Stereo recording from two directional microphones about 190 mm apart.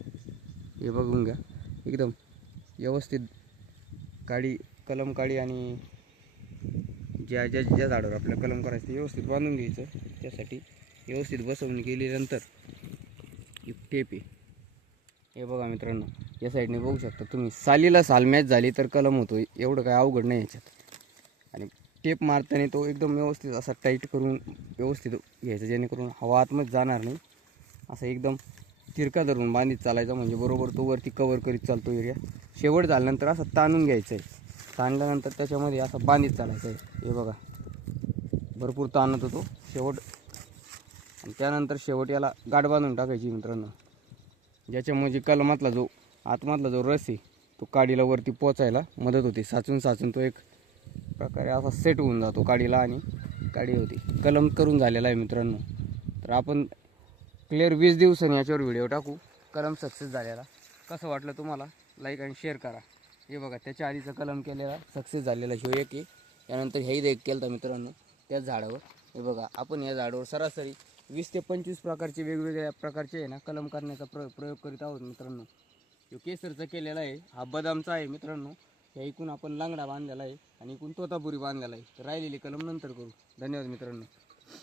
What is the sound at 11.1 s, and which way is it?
Speech, 60° right (ahead or behind).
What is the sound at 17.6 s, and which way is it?
Speech, 40° right (ahead or behind).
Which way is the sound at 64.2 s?
25° right (ahead or behind).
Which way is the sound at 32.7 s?
35° right (ahead or behind).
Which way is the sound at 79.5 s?
30° right (ahead or behind).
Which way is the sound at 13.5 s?
55° right (ahead or behind).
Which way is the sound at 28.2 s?
40° right (ahead or behind).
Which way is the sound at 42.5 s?
30° right (ahead or behind).